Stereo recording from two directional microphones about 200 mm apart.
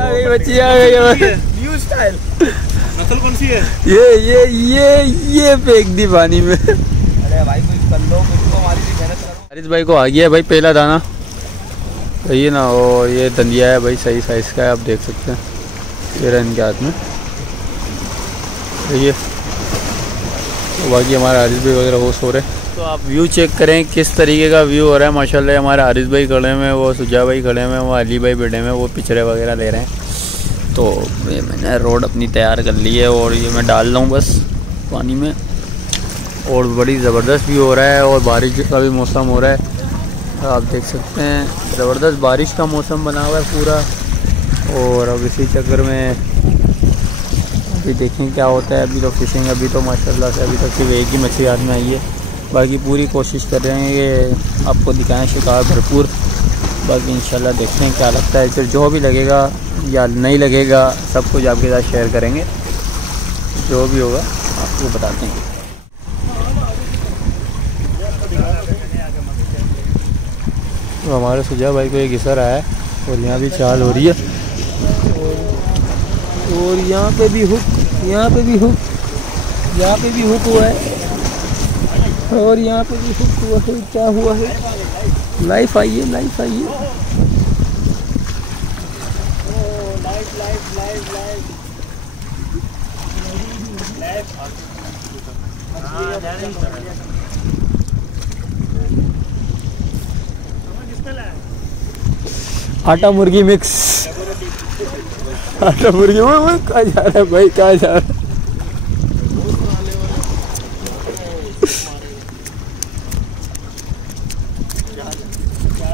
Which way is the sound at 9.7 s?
5° left (ahead or behind).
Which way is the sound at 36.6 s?
10° right (ahead or behind).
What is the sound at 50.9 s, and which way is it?
Speech, 25° right (ahead or behind).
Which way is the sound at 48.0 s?
20° right (ahead or behind).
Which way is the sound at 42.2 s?
20° left (ahead or behind).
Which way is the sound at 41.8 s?
10° left (ahead or behind).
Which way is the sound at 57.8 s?
25° right (ahead or behind).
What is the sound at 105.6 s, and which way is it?
Speech, 5° right (ahead or behind).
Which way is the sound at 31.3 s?
Centre (ahead or behind).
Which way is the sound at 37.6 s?
5° left (ahead or behind).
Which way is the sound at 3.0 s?
55° right (ahead or behind).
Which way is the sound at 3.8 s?
10° right (ahead or behind).